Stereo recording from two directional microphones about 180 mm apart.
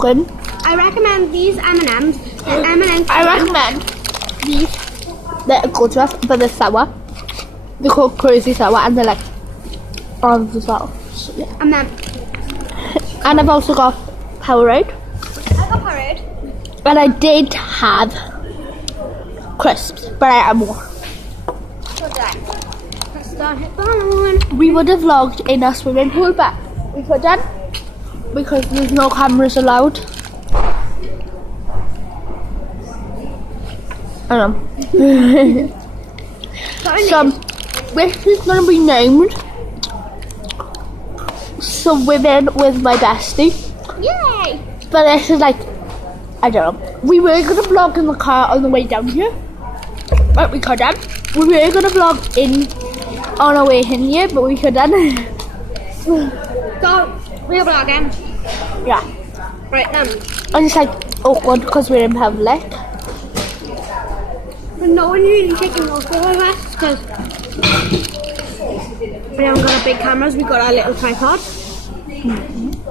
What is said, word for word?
Good. I recommend these M and M's. The M and M's. I recommend these. They're good to us, but they're sour. They're called crazy sour, and they're like orange as well. So, yeah. And then, and I've also got Powerade. I got Powerade. And I did have crisps, but I have more. So did I. Let's start it on. We would have vlogged in a swimming pool, but we couldn't because there's no cameras allowed. I don't know. So this is gonna be named Swimming with My Bestie. Yay! But this is like, I don't know. We were gonna vlog in the car on the way down here, but we couldn't. We were gonna vlog in on our way in here, but we couldn't. So we're vlogging. Yeah. Right now. And it's like awkward because we're in public. But no one really taking photos of us because we haven't got our big cameras. We got our little tripod. Mm-hmm.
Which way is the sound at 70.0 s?
55° right (ahead or behind).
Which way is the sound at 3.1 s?
5° left (ahead or behind).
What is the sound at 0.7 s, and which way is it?
A child's voice, 55° right (ahead or behind).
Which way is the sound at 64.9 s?
55° right (ahead or behind).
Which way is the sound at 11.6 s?
55° right (ahead or behind).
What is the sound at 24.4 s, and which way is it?
A woman's voice, centre (ahead or behind).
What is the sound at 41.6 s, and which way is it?
Speech, centre (ahead or behind).